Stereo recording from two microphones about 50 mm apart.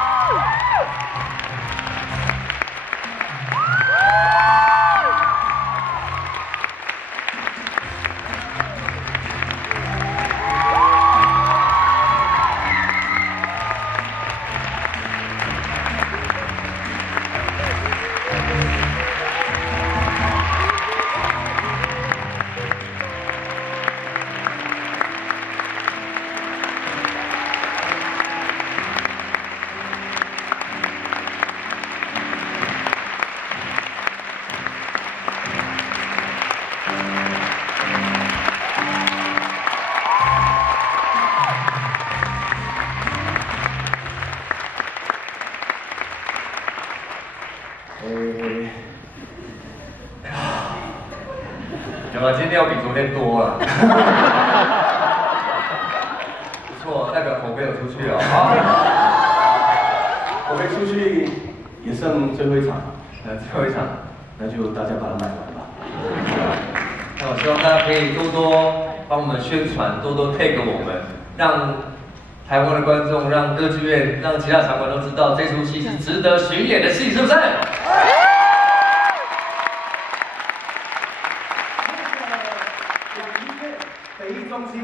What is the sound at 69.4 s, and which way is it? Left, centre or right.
Speech, centre.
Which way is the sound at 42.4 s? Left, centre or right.
Left.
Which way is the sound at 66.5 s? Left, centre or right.
Right.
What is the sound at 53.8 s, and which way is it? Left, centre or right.
Speech, left.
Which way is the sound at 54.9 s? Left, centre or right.
Left.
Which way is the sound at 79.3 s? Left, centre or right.
Left.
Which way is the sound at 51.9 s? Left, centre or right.
Right.